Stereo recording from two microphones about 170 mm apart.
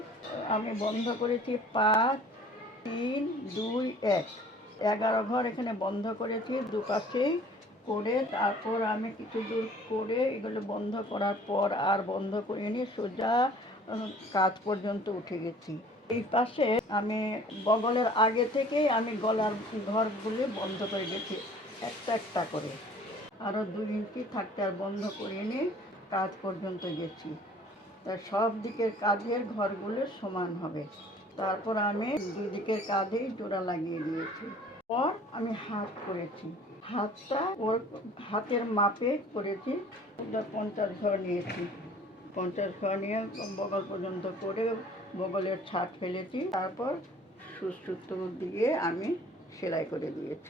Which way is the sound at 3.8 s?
25° left (ahead or behind).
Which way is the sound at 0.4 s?
35° left (ahead or behind).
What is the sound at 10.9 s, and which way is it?
A man's voice, 30° left (ahead or behind).